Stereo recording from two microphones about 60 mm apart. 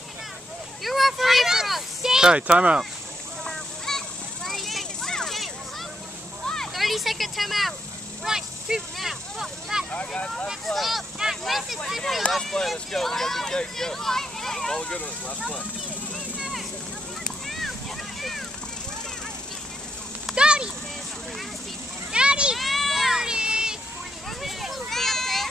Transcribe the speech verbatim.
You're referee for us. Okay, timeout. thirty second timeout. Right, two, now. Stop. Last play, let's go. We got the gate, go. All good ones, last play. Daddy! Daddy!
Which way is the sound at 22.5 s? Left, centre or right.
Centre.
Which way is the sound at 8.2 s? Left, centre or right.
Centre.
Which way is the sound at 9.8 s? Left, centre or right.
Centre.